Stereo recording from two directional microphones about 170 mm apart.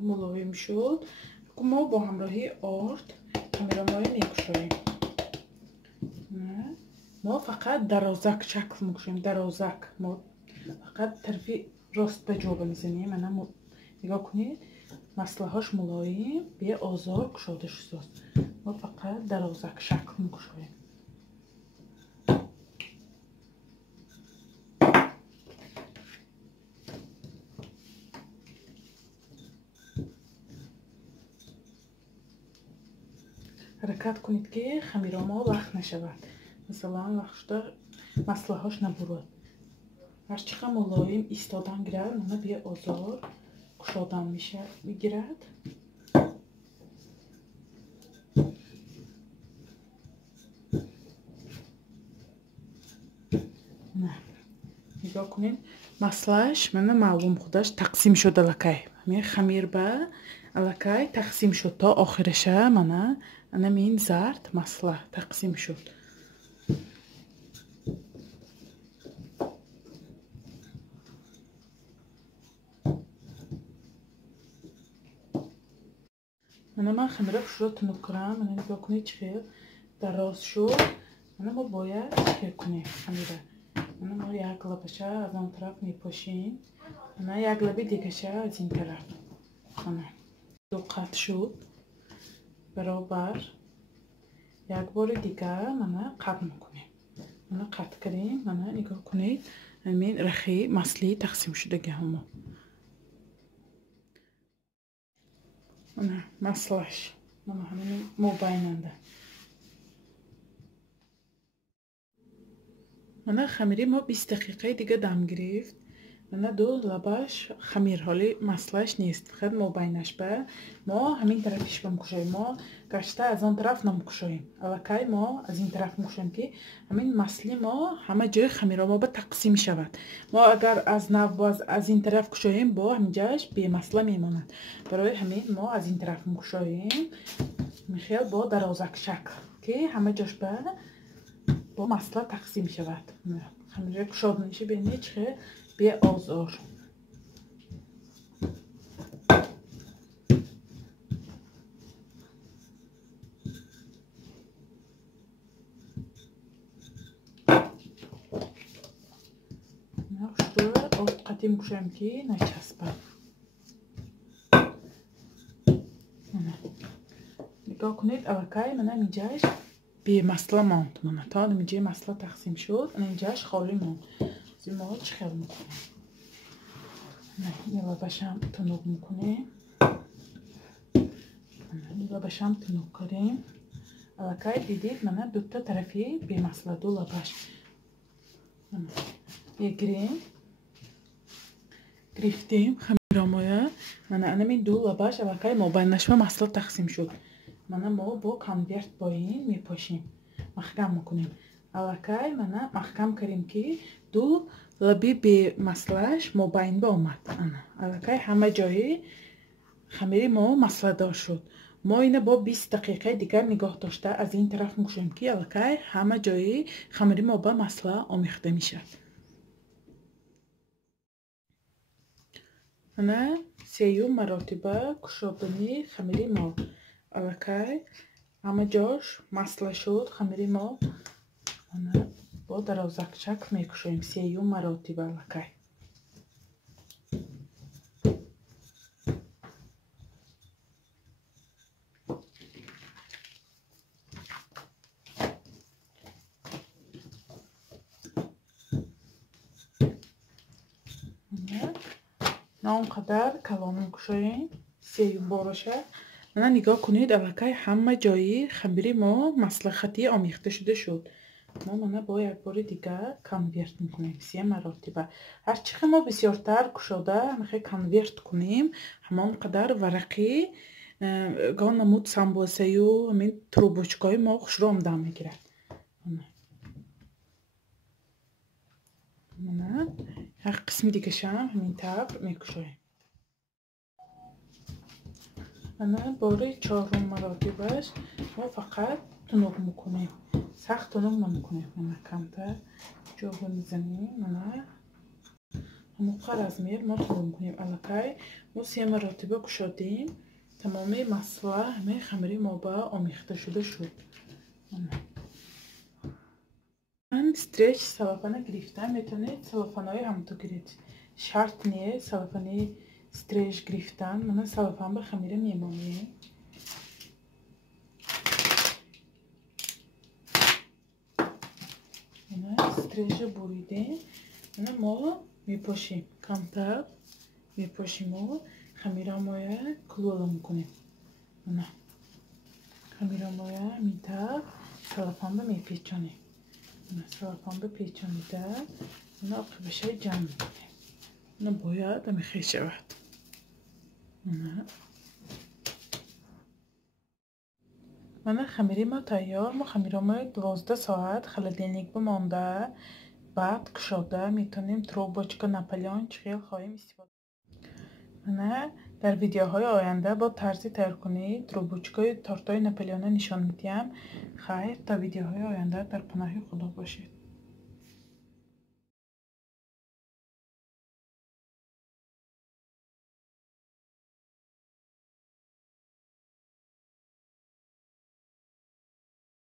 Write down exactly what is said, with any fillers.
ملایم شد. ما با همراهی آرت камераҳои мекушоем. ما فقط дарозак шакл мекушоем. дарозак мо фақат тарафи рост ба ҷо мезанем. ана нигоҳ кунед, маслаҳош мулоим, бе озор кушода шудааст. мо фақат дарозак шакл мекушоем. ҳаракат кунед ки хамирамо лах нашавад. масалан лах шуда маслаҳош набурад. ҳарчиқа мулоим истодан гирад, мана бе озор кушодан мегирад. нигоҳ кунед, маслааш мана маълум худаш тақсим шуд аллакай. ҳамин хамир ба аллакай тақсим шуд то охираша. мана ана мин зард масла тақсим шуд. мана ман хамира пушро тунук кунам. мана нигоҳ кунед чӣ хел дароз шуд. мана мо бояд чӣ хел кунем хамира. мана мо як лабаша аз он тараф мепошем. мана як лаби дигаша аз ин тараф. мана ду қат шуд. баробар як бори дигар мана қат мекунем. мана қат кардем. мана нигоҳ кунед, ҳамин рахи масли тақсим шудагаҳомо. мана маслаш мана ҳамин мобайнанда. мана хамири мо бист дақиқаи дига дам гирифт. мана ду лабаш хамир, ҳоли маслаш нест, фақат мобайнаш ба. мо ҳамин тарафиш ба мекушоем. мо гашта аз он тараф намекушоем. аллакай мо аз ин тараф мекушоем ки ҳамин масли мо ҳама ҷои хамиро мо ба тақсим шавад. мо агар аз нав боз аз ин тараф кушоем, бо ҳаминҷаш бемасла мемонад. барои ҳамин мо аз ин тараф мекушоем. михел бо дарозак шакл ки ҳама ҷош ба бо масла тақсим шавад. ҳаминҷа кушоданиши бинед чӣ хел бе озор. قدیم کشم که نچسبم. نگاه کنید الکای من اینجاش به مسئله ماند. من تا اینجا مسئله تقسیم شد، اینجاش خالی ماند. زیما چه خیلی میکنم. نه یلا باشم تنوع میکنیم. یلا باشم تنوع کردیم. الکای دیدید من دو تا طرفی به مسئله دو لباش. یگریم. گرفتیم خمیرامویا. من انمی دو لباش الکای مابینش و مسئله تقسیم شد. من ما با کنورت با این میپاشیم. محکم میکنیم. الکای من محکم کردیم که دو لبی به مسئلهش مابین با اومد. الکای همه جایی خمیر ما مسلدار شد. ما اینو با بیست دقیقه دیگر نگاه داشته از این طرف می‌کنیم که الکی همه جای خمیر ما با مسله آمیخته میشه. انا سیوم مراتبه کشاندنی خمیر ما الکی همه جاش مسله شد. خمیر ما انا با درازکچک میکشیم سیوم مراتبه الکی. نه اونقدر کلام میکشیم سیوم باشه. نه نگاه کنید الکی همه جایی خمیر ما مسله خطی آمیخته شده شد. ما منه با یک بار دیگه کنورت میکنیم سه مراتبه. هر چقدر ما بسیارتر کشاده میخوای کنورت کنیم همان قدر ورقی گان نمود سمبوسه و همین تروبوچکای ما خوش رو آمدن میگیره. منه هر قسم دیگه شم همین طور میکشایم. منه باره چهارم مراتبش ما فقط تنوق میکنیم. سخت تنوق نمیکنیم. منه کمتر جاگه میزنیم. منه هموقع از میر ما تنوق میکنیم. الکی ما سه مراتبه کشادیم. تمامی مسئله همه خمیر ما با آمیخته شده شد. منه من استرچ سلافانه گرفتم. میتونید سلافانه های همونطو گرید. شرط نیه سلافانه استرچ گرفتن. من سلافان به خمیر میمانیم. من استرچ بریدیم. من ما میپاشیم کمتر میپاشیم و خمیر مایه کلوله میکنیم. من خمیر مایه میتر سلافان به میپیچانیم. سلافان به پیچانیده اون عاقبش های جمع میکنیم. اون باید میخواه شود. من خمیری ما تیار. ما خمیری ما دوازده ساعت خلدینیک بمانده بعد کشاده میتونیم تروبوچکا ناپلیون چخیل خواهیم استفاده. من در ویدیوهای آینده با طرزی تیار کنید تروبوچکای تارتای ناپلیونه نشان میدیم. خیر تا ویدیوهای آینده در پناه خدا باشید.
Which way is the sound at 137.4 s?
Centre (ahead or behind).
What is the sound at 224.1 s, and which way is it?
Speech, 40° right (ahead or behind).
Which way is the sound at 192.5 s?
40° right (ahead or behind).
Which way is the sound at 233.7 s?
20° right (ahead or behind).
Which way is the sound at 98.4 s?
30° right (ahead or behind).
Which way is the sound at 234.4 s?
30° right (ahead or behind).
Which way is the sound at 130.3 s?
35° right (ahead or behind).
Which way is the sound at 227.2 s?
60° right (ahead or behind).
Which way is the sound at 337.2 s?
25° right (ahead or behind).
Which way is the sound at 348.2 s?
Centre (ahead or behind).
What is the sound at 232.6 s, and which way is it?
Speech, centre (ahead or behind).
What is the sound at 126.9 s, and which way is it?
Speech, 30° right (ahead or behind).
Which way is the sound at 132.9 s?
35° right (ahead or behind).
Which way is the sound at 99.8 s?
60° right (ahead or behind).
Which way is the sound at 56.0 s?
55° right (ahead or behind).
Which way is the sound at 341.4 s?
60° right (ahead or behind).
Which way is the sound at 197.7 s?
35° right (ahead or behind).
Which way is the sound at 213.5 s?
35° right (ahead or behind).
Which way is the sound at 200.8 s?
30° right (ahead or behind).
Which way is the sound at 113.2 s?
55° right (ahead or behind).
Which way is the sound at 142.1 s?
5° right (ahead or behind).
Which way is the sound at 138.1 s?
30° right (ahead or behind).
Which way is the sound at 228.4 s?
35° right (ahead or behind).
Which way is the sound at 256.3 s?
60° right (ahead or behind).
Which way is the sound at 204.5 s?
65° right (ahead or behind).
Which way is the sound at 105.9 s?
60° right (ahead or behind).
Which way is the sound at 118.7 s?
60° right (ahead or behind).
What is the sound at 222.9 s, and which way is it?
Speech, 55° right (ahead or behind).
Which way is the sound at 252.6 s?
Centre (ahead or behind).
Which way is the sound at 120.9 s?
30° right (ahead or behind).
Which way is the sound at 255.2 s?
35° right (ahead or behind).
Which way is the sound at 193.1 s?
60° right (ahead or behind).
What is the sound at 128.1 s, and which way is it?
Speech, 55° right (ahead or behind).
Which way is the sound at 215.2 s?
55° right (ahead or behind).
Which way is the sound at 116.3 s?
35° right (ahead or behind).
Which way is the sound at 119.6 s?
45° right (ahead or behind).